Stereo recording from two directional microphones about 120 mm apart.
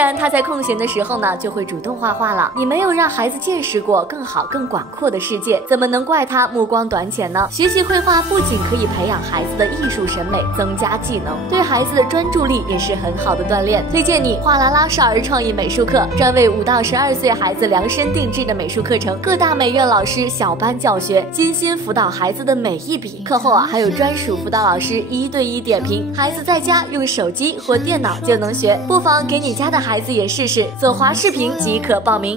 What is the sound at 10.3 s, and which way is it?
A woman's voice, 25° right (ahead or behind).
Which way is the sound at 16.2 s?
25° right (ahead or behind).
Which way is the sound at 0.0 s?
15° right (ahead or behind).